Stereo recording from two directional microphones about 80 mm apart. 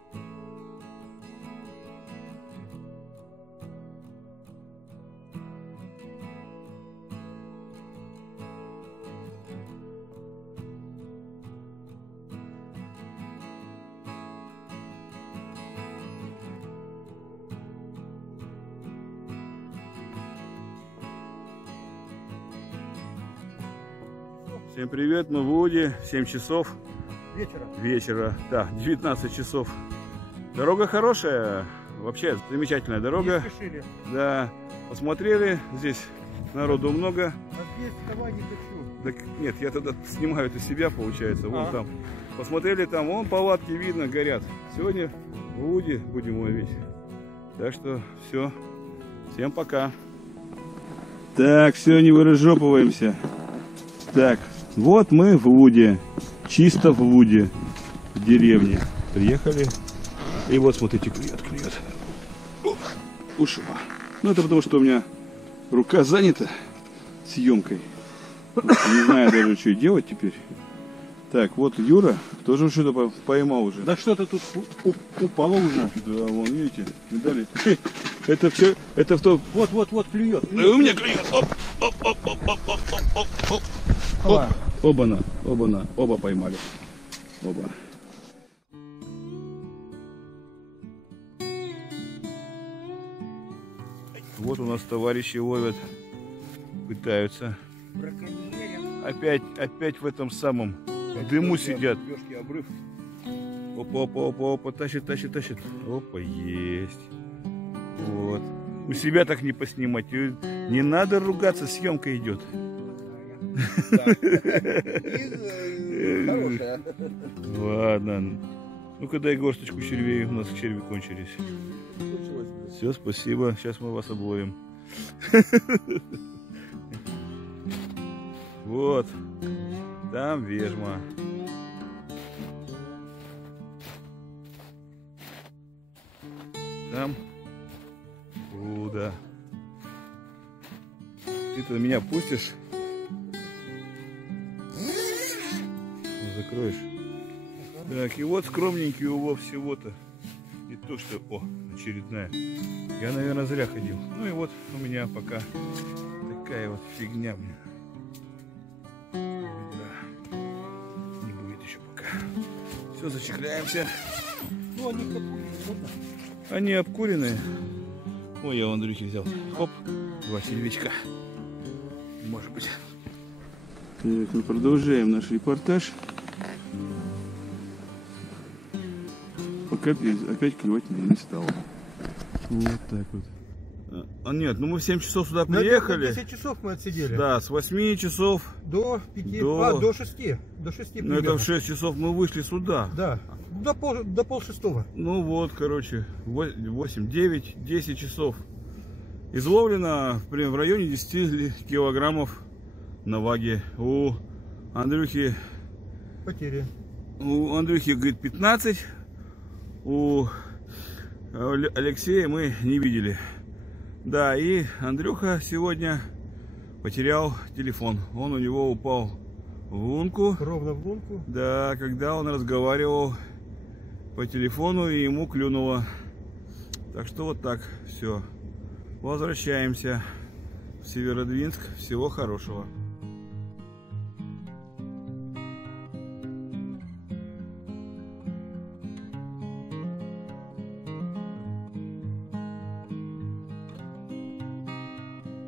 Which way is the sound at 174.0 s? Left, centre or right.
Centre.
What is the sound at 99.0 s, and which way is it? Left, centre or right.
Speech, centre.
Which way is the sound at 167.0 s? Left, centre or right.
Right.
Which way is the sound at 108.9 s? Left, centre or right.
Right.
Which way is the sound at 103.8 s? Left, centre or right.
Right.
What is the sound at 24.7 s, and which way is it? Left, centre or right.
Speech, right.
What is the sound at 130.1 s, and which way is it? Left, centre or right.
Speech, centre.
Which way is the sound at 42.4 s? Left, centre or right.
Left.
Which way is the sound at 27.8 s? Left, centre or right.
Right.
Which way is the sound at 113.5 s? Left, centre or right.
Right.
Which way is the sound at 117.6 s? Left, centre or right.
Centre.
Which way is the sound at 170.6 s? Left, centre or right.
Right.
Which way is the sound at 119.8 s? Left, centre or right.
Centre.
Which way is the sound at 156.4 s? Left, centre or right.
Centre.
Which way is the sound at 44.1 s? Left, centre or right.
Left.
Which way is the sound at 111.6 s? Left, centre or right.
Right.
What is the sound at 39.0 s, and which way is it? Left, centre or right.
Speech, left.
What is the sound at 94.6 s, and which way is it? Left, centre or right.
Speech, centre.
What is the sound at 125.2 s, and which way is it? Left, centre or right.
Music, right.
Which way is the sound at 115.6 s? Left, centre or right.
Right.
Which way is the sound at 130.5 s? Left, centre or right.
Right.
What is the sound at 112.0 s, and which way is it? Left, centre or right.
Speech, right.